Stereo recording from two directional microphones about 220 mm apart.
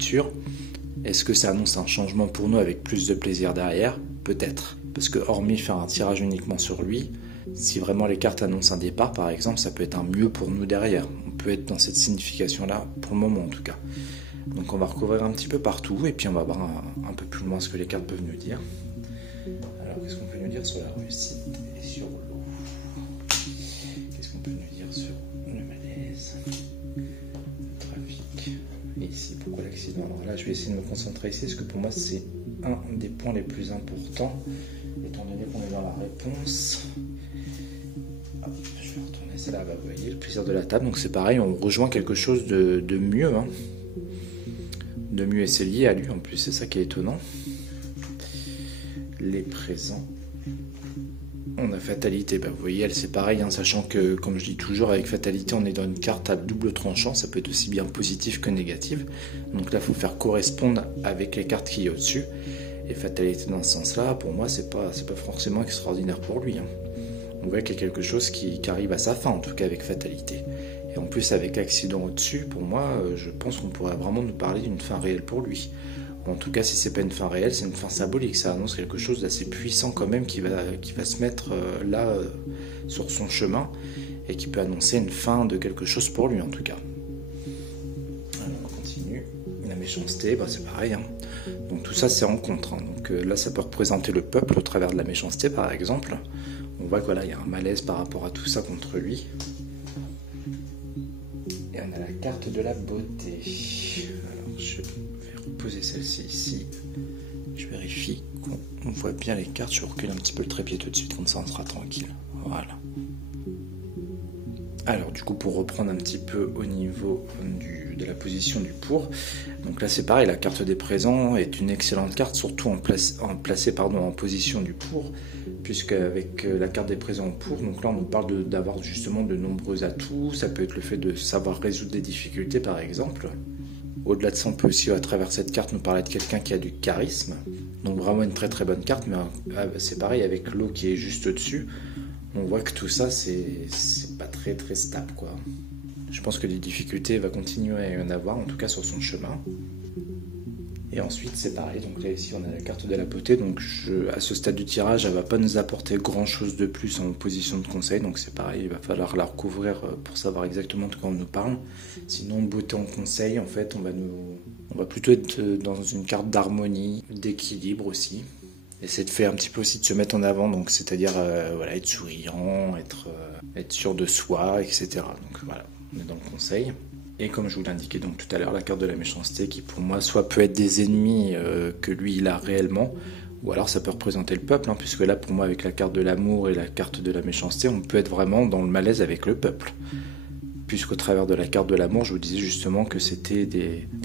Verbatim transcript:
sûr. Est-ce que ça annonce un changement pour nous avec plus de plaisir derrière? Peut-être. Parce que hormis faire un tirage uniquement sur lui, si vraiment les cartes annoncent un départ par exemple, ça peut être un mieux pour nous derrière. On peut être dans cette signification-là, pour le moment en tout cas. Donc on va recouvrir un petit peu partout et puis on va voir un, un peu plus loin ce que les cartes peuvent nous dire. Alors qu'est-ce qu'on peut nous dire sur la réussite et sur l'eau? Qu'est-ce qu'on peut nous dire sur le malaise, le trafic? Et ici, pourquoi l'accident? Alors là, je vais essayer de me concentrer ici, parce que pour moi, c'est un des points les plus importants, étant donné qu'on est dans la réponse. Hop, je vais retourner ça là, bah, vous voyez, le plaisir de la table. Donc c'est pareil, on rejoint quelque chose de, de mieux. Hein. De mieux, et c'est lié à lui en plus, c'est ça qui est étonnant. Les présents. On a fatalité, bah, vous voyez, elle c'est pareil, hein, sachant que, comme je dis toujours, avec fatalité, on est dans une carte à double tranchant, ça peut être aussi bien positif que négatif. Donc là, il faut faire correspondre avec les cartes qui y a au-dessus. Et fatalité dans ce sens-là, pour moi, c'est pas, c'est pas forcément extraordinaire pour lui. Hein. On voit qu'il y a quelque chose qui, qui arrive à sa fin, en tout cas avec fatalité. Et en plus, avec accident au-dessus, pour moi, je pense qu'on pourrait vraiment nous parler d'une fin réelle pour lui. En tout cas, si c'est pas une fin réelle, c'est une fin symbolique. Ça annonce quelque chose d'assez puissant quand même qui va, qui va se mettre euh, là euh, sur son chemin et qui peut annoncer une fin de quelque chose pour lui en tout cas. Alors, on continue. La méchanceté, bah, c'est pareil. Hein. Donc tout ça, c'est rencontre. Hein. Donc euh, là, ça peut représenter le peuple au travers de la méchanceté, par exemple. On voit qu'il voilà, y a un malaise par rapport à tout ça contre lui. Et on a la carte de la beauté. Alors, je poser celle-ci ici, je vérifie qu'on voit bien les cartes, je recule un petit peu le trépied tout de suite, comme ça on sera tranquille, voilà. Alors du coup, pour reprendre un petit peu au niveau du, de la position du pour, donc là c'est pareil, la carte des présents est une excellente carte, surtout en, place, en placée pardon, en position du pour, puisque avec la carte des présents pour, donc là on nous parle d'avoir justement de nombreux atouts, ça peut être le fait de savoir résoudre des difficultés par exemple. Au-delà de ça, on peut aussi, à travers cette carte, nous parler de quelqu'un qui a du charisme. Donc vraiment une très très bonne carte, mais c'est pareil avec l'eau qui est juste au-dessus. On voit que tout ça, c'est pas très très stable, quoi. Je pense que des difficultés va continuer à y en avoir, en tout cas sur son chemin. Et ensuite, c'est pareil. Donc là, ici, on a la carte de la beauté. Donc je, à ce stade du tirage, elle va pas nous apporter grand-chose de plus en position de conseil. Donc c'est pareil, il va falloir la recouvrir pour savoir exactement de quoi on nous parle. Sinon, beauté en conseil, en fait, on va, nous, on va plutôt être dans une carte d'harmonie, d'équilibre aussi. Essayer de faire un petit peu aussi de se mettre en avant. Donc c'est-à-dire euh, voilà, être souriant, être, euh, être sûr de soi, et cetera. Donc voilà, on est dans le conseil. Et comme je vous l'indiquais donc tout à l'heure, la carte de la méchanceté qui pour moi soit peut être des ennemis euh, que lui il a réellement, ou alors ça peut représenter le peuple, hein, puisque là pour moi avec la carte de l'amour et la carte de la méchanceté, on peut être vraiment dans le malaise avec le peuple. Puisqu'au travers de la carte de l'amour, je vous disais justement que c'était des...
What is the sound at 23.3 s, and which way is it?
Music, 5° left (ahead or behind).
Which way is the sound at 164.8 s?
40° right (ahead or behind).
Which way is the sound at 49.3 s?
55° right (ahead or behind).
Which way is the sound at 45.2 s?
55° right (ahead or behind).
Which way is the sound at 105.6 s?
55° right (ahead or behind).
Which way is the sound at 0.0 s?
45° right (ahead or behind).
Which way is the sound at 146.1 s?
45° right (ahead or behind).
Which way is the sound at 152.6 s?
50° right (ahead or behind).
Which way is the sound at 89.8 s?
55° right (ahead or behind).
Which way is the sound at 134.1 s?
45° right (ahead or behind).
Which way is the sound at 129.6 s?
50° right (ahead or behind).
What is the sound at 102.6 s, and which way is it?
Speech, 45° right (ahead or behind).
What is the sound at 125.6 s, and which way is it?
Speech, 50° right (ahead or behind).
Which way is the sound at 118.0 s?
50° right (ahead or behind).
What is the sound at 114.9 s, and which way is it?
Speech, 40° right (ahead or behind).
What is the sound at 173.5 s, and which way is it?
Speech, 45° right (ahead or behind).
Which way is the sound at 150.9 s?
55° right (ahead or behind).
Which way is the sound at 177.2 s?
55° right (ahead or behind).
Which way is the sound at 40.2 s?
55° right (ahead or behind).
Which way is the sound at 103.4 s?
45° right (ahead or behind).